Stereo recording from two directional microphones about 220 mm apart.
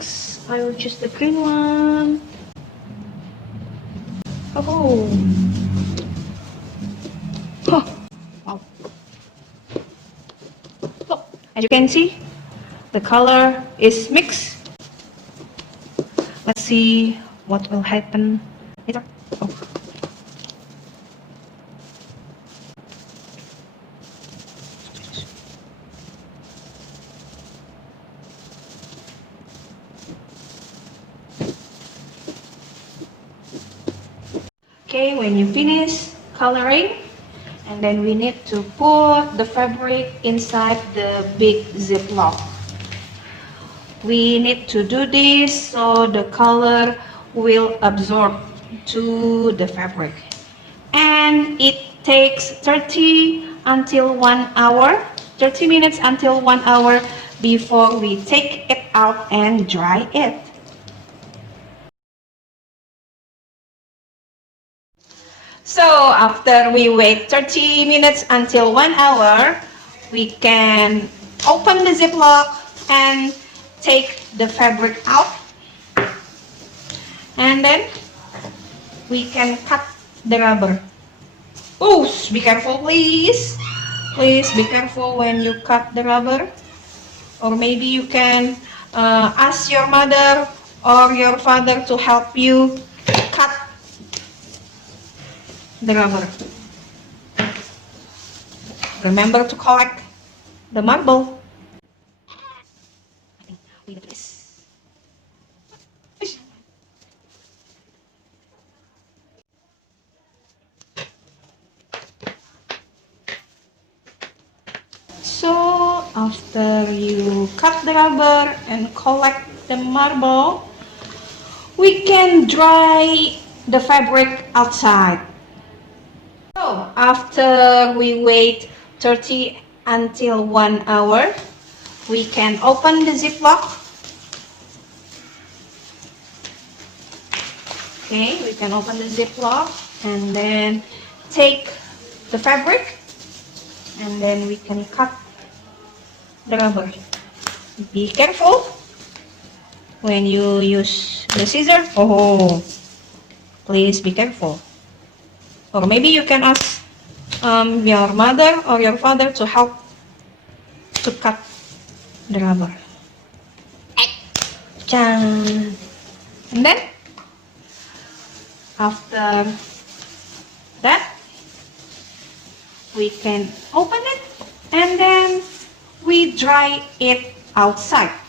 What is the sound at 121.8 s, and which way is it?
A woman's voice, 25° left (ahead or behind).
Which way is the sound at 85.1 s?
25° left (ahead or behind).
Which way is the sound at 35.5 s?
25° right (ahead or behind).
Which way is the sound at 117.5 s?
25° left (ahead or behind).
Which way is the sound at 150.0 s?
30° left (ahead or behind).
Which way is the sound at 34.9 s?
20° right (ahead or behind).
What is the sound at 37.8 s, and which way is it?
A woman's voice, 15° right (ahead or behind).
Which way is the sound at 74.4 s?
20° left (ahead or behind).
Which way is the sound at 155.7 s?
25° left (ahead or behind).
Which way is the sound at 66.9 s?
25° left (ahead or behind).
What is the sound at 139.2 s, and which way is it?
Speech, 15° left (ahead or behind).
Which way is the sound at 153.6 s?
25° left (ahead or behind).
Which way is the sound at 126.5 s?
20° left (ahead or behind).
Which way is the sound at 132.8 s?
15° left (ahead or behind).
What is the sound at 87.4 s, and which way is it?
A woman's voice, 25° left (ahead or behind).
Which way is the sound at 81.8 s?
25° left (ahead or behind).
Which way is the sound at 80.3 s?
25° left (ahead or behind).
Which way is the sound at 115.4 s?
25° left (ahead or behind).